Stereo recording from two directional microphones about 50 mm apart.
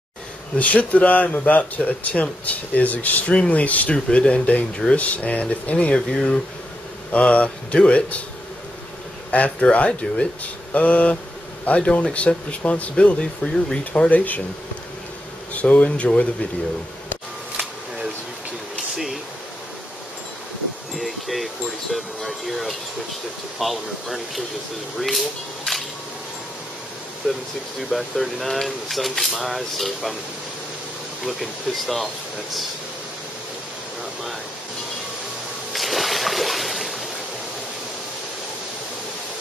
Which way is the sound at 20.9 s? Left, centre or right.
Centre.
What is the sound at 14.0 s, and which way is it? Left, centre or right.
Speech, left.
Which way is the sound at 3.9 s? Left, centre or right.
Centre.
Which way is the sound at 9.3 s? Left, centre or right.
Left.